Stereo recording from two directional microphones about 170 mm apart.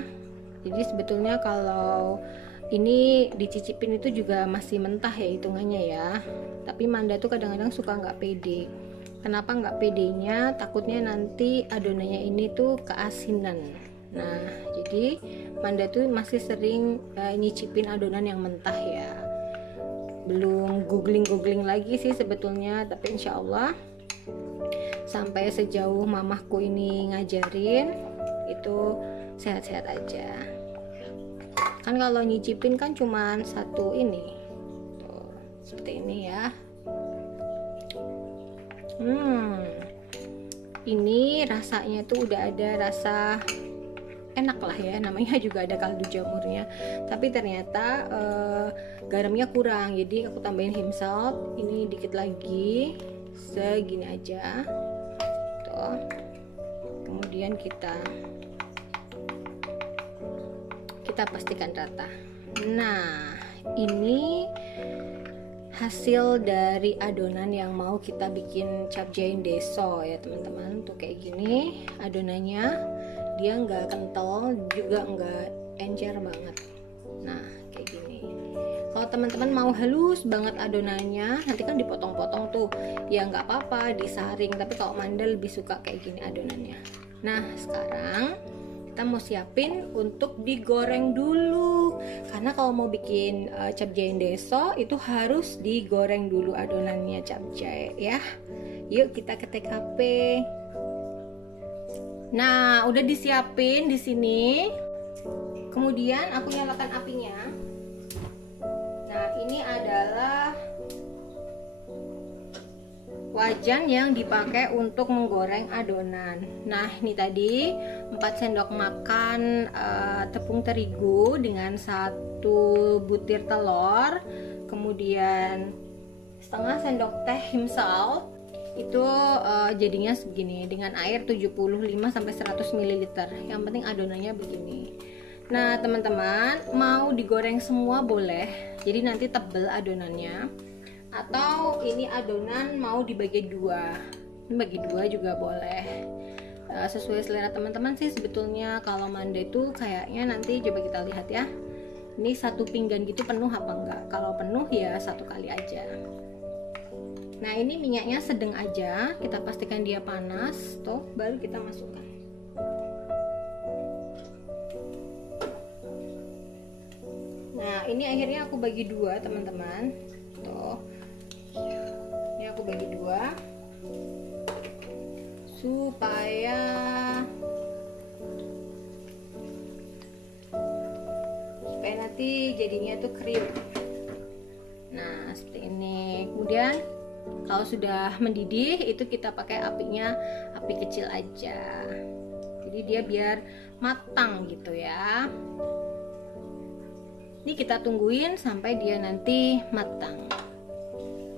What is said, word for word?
Jadi sebetulnya kalau ini dicicipin itu juga masih mentah ya hitungannya ya. Tapi Manda tuh kadang-kadang suka nggak pede. Kenapa nggak pedenya? Takutnya nanti adonannya ini tuh keasinan. Nah, jadi Manda tuh masih sering uh, nyicipin adonan yang mentah ya. Belum googling-googling lagi sih sebetulnya, tapi insya Allah sampai sejauh mamahku ini ngajarin itu sehat-sehat aja. Kan kalau nyicipin kan cuman satu ini tuh, seperti ini ya. Hmm, ini rasanya tuh udah ada rasa enak lah ya, namanya juga ada kaldu jamurnya. Tapi ternyata eh, garamnya kurang, jadi aku tambahin him salt. Ini dikit lagi, segini aja. Tuh. Kemudian kita kita pastikan rata. Nah, ini hasil dari adonan yang mau kita bikin capjain deso ya teman-teman. Tuh kayak gini adonannya, dia nggak kental juga nggak encer banget. Nah kayak gini. Kalau teman-teman mau halus banget adonannya, nanti kan dipotong-potong tuh ya nggak apa-apa, disaring. Tapi kalau Manda lebih suka kayak gini adonannya. Nah sekarang kita mau siapin untuk digoreng dulu, karena kalau mau bikin uh, capjain deso itu harus digoreng dulu adonannya capjay ya. Yuk kita ke T K P. Nah udah disiapin di sini. Kemudian aku nyalakan apinya. Nah ini adalah wajan yang dipakai untuk menggoreng adonan. Nah ini tadi empat sendok makan uh, tepung terigu dengan satu butir telur, kemudian setengah sendok teh him salt. Itu uh, jadinya segini dengan air tujuh puluh lima sampai seratus mililiter. Yang penting adonannya begini. Nah teman-teman mau digoreng semua boleh, jadi nanti tebel adonannya. Atau ini adonan mau dibagi dua, ini bagi dua juga boleh, uh, sesuai selera teman-teman sih sebetulnya. Kalau Manda itu kayaknya nanti coba kita lihat ya, ini satu pinggan gitu penuh apa enggak. Kalau penuh ya satu kali aja. Nah ini minyaknya sedang aja, kita pastikan dia panas tuh, baru kita masukkan. Nah ini akhirnya aku bagi dua teman-teman tuh. Ini aku bagi dua supaya supaya nanti jadinya tuh kriuk. Nah seperti ini. Kemudian kalau sudah mendidih itu kita pakai apinya api kecil aja, jadi dia biar matang gitu ya. Ini kita tungguin sampai dia nanti matang.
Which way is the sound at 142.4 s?
55° left (ahead or behind).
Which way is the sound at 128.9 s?
70° left (ahead or behind).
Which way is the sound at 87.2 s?
50° right (ahead or behind).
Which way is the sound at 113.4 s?
80° left.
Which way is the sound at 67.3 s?
55° right (ahead or behind).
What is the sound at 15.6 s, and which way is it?
A woman's voice, 60° right (ahead or behind).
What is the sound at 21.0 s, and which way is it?
A woman's voice, 60° right (ahead or behind).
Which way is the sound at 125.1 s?
85° left.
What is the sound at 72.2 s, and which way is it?
Speech, 55° right (ahead or behind).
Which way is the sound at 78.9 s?
50° right (ahead or behind).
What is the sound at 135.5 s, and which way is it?
Speech, 75° left (ahead or behind).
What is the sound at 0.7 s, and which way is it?
A woman's voice, 55° right (ahead or behind).